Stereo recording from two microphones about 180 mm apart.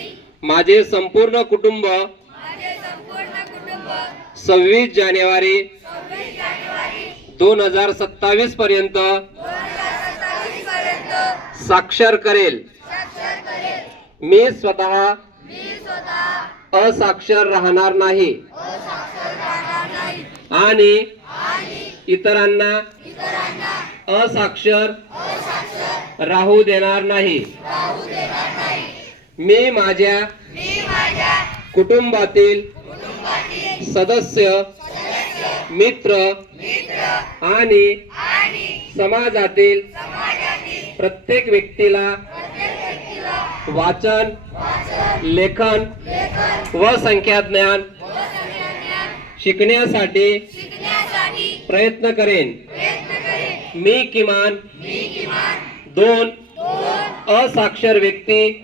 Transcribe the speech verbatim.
माझे संपूर्ण कुटुंब सव्वीस जानेवारी दोन हजार सत्तावीस पर्यंत साक्षर करेल। मी स्वतः असाक्षर राहणार नाही आणि इतरांना असाक्षर राहू देणार नाही। मी माझ्या कुटुंबातील सदस्य, मित्र आणि समाजातील प्रत्येक व्यक्तीला वाचन, लेखन व संख्याज्ञान शिकण्यासाठी प्रयत्न करेन। मी किमान दोन असाक्षर व्यक्ती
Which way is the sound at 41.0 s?
50° right (ahead or behind).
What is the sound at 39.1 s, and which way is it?
Speech, 50° right (ahead or behind).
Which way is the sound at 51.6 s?
55° left (ahead or behind).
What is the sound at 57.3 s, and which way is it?
Speech, 40° left (ahead or behind).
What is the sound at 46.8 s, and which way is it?
Speech, 15° left (ahead or behind).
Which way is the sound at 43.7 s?
25° right (ahead or behind).